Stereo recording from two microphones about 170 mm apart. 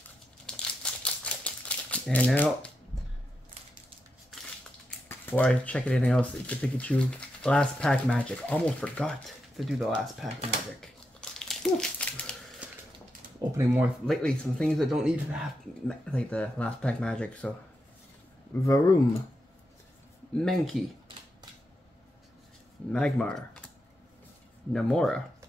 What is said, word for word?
And now, before I check anything else, it's a Pikachu last pack magic. Almost forgot to do the last pack magic. Whew. Opening more lately, some things that don't need to have like the last pack magic. So, Varoom, Mankey, Magmar, Namora,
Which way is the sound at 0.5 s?
5° left (ahead or behind).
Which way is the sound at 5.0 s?
5° left (ahead or behind).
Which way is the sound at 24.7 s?
Centre (ahead or behind).